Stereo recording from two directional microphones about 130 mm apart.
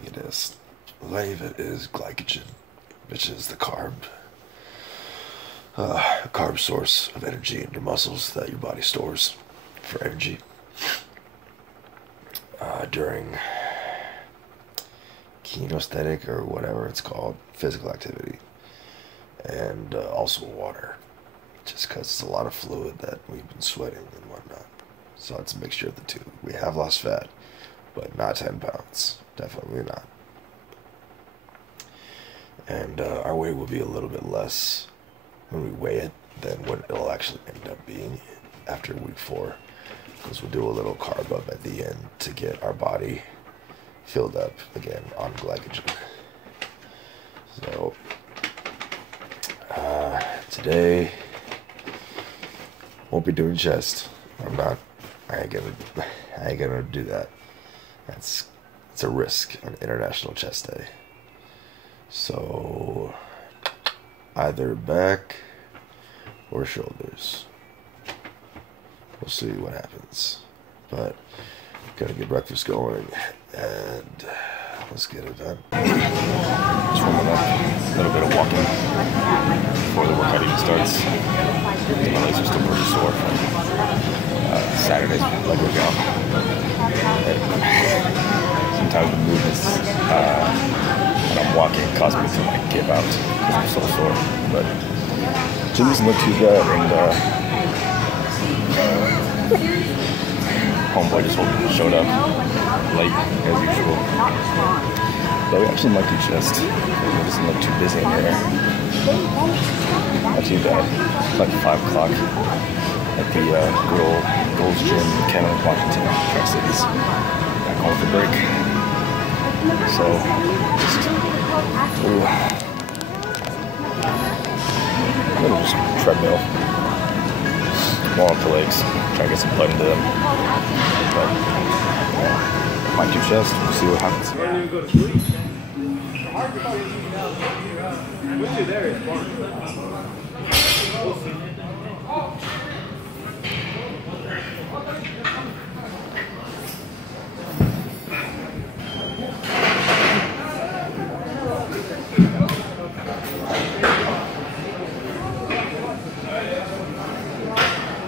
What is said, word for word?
it is. A lot of it is glycogen, which is the carb, uh, carb source of energy in your muscles that your body stores for energy uh, during kinesthetic or whatever it's called, physical activity, and uh, also water, just because it's a lot of fluid that we've been sweating and whatnot. So it's a mixture of the two. We have lost fat, but not ten pounds. Definitely not. And uh, our weight will be a little bit less when we weigh it than what it'll actually end up being after week four, because we'll do a little carb up at the end to get our body filled up again on glycogen. So uh, today won't be doing chest. I'm not. I ain't gonna. I ain't gonna do that. That's it's a risk on International Chest Day. So either back or shoulders. We'll see what happens. But gotta get breakfast going and let's get it done. Just warming up. A little bit of walking before the workout even starts. My legs are still pretty sore from uh, Saturday's leg workout. And sometimes the movements uh, when I'm walking cause me to like give out because I'm so sore. But it doesn't look too bad. And uh, homeboy just showed up late as usual. But we actually might do chest. It doesn't look too busy in here. Not too bad. It's like five o'clock at the uh, good old Gold's Gym in Kennewick, Washington, Tri-Cities. Back home for break. So, just ooh, a little just treadmill. Warm up the legs. Try to get some blood into them. But, yeah, might do chest. We'll see what happens. Where do you go to sleep? The hard part is once you're there, it's fun. We'll see.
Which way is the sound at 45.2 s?
10° right (ahead or behind).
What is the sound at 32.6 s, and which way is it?
Speech, 10° right (ahead or behind).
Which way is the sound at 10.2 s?
10° right (ahead or behind).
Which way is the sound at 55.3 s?
15° right (ahead or behind).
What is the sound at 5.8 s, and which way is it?
Speech, 10° right (ahead or behind).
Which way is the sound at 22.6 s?
10° right (ahead or behind).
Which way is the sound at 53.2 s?
15° right (ahead or behind).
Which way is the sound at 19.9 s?
10° right (ahead or behind).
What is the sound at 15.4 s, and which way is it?
Speech, 15° right (ahead or behind).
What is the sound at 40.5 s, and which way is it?
Speech, 5° right (ahead or behind).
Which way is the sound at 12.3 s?
20° right (ahead or behind).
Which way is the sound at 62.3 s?
15° right (ahead or behind).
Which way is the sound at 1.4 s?
15° right (ahead or behind).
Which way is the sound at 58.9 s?
15° right (ahead or behind).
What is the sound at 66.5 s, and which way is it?
Speech, 15° right (ahead or behind).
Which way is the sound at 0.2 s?
40° right (ahead or behind).